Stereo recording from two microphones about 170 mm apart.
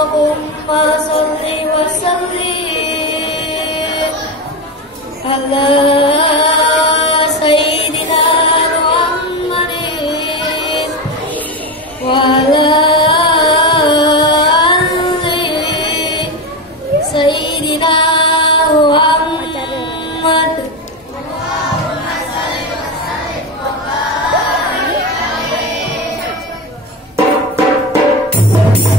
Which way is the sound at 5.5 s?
30° left (ahead or behind).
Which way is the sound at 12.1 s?
30° left (ahead or behind).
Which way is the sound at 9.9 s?
25° left (ahead or behind).